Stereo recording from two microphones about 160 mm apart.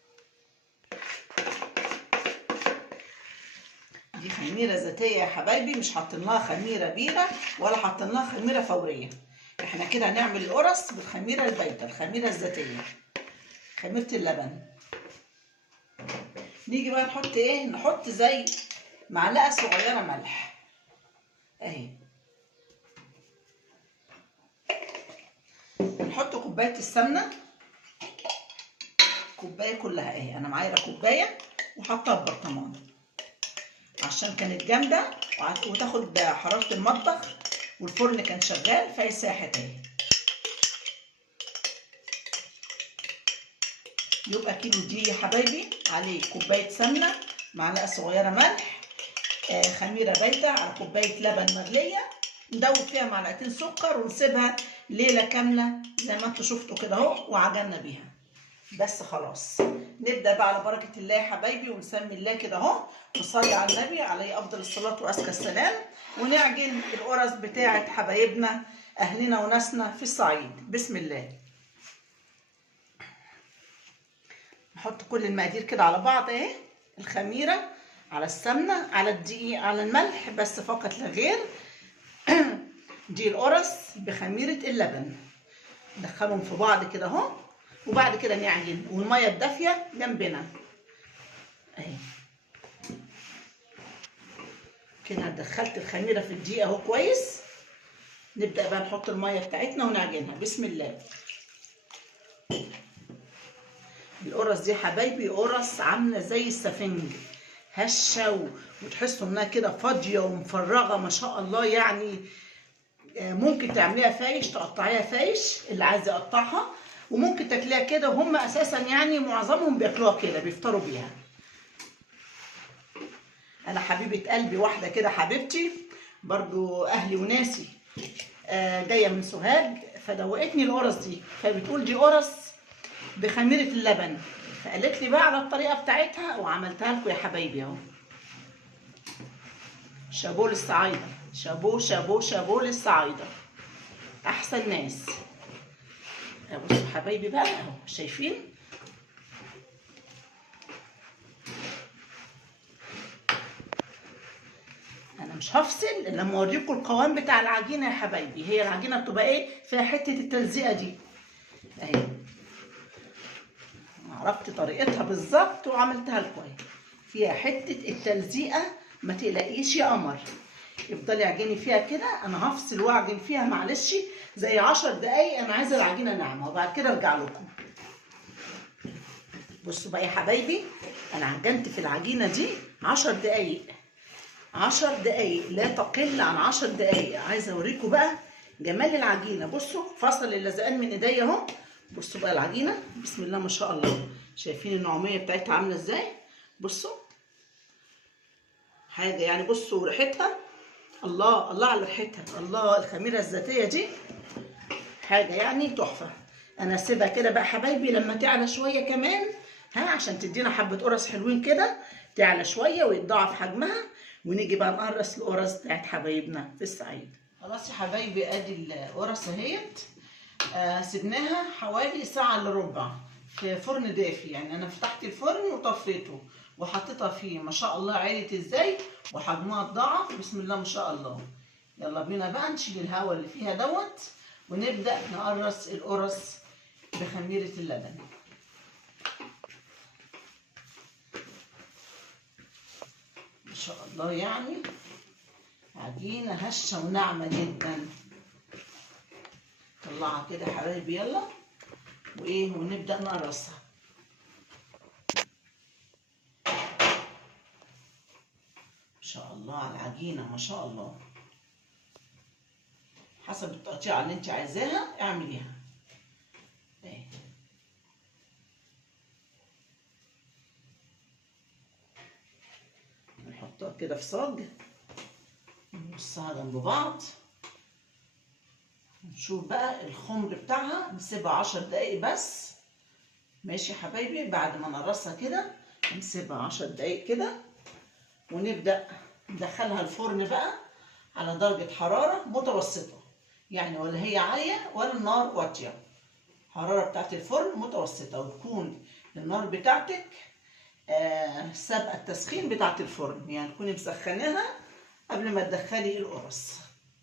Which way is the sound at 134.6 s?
20° right (ahead or behind).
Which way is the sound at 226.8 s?
Centre (ahead or behind).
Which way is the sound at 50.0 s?
40° right (ahead or behind).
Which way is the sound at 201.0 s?
20° right (ahead or behind).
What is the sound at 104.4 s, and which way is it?
Speech, 20° right (ahead or behind).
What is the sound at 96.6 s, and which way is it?
Speech, 10° right (ahead or behind).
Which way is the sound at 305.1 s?
Centre (ahead or behind).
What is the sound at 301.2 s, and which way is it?
Speech, 20° right (ahead or behind).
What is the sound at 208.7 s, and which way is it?
Speech, 40° right (ahead or behind).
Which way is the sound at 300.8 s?
20° right (ahead or behind).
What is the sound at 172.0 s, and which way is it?
Speech, 20° right (ahead or behind).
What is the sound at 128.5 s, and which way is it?
Speech, 20° right (ahead or behind).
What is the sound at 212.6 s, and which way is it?
A man's voice, 20° right (ahead or behind).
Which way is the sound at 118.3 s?
Centre (ahead or behind).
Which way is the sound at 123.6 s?
20° right (ahead or behind).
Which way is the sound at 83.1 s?
5° right (ahead or behind).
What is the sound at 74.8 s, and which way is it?
Speech, centre (ahead or behind).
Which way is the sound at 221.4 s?
20° right (ahead or behind).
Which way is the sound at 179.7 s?
15° right (ahead or behind).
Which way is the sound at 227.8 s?
20° right (ahead or behind).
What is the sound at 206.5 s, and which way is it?
Speech, 20° right (ahead or behind).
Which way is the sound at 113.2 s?
20° right (ahead or behind).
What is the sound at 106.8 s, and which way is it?
Speech, centre (ahead or behind).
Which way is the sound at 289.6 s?
20° right (ahead or behind).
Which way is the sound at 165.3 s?
20° right (ahead or behind).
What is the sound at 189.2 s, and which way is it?
Speech, 20° right (ahead or behind).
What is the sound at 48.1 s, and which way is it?
Speech, 45° right (ahead or behind).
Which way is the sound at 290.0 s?
40° right (ahead or behind).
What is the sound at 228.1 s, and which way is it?
A man's voice, centre (ahead or behind).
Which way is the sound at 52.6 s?
45° right (ahead or behind).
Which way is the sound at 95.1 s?
Centre (ahead or behind).